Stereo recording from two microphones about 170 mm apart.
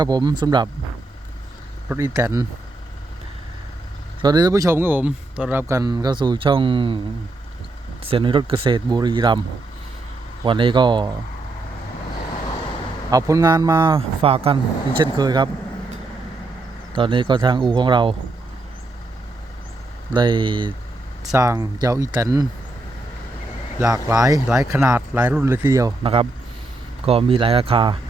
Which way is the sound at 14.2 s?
35° right (ahead or behind).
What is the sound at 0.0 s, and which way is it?
Speech, 25° right (ahead or behind).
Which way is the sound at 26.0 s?
35° right (ahead or behind).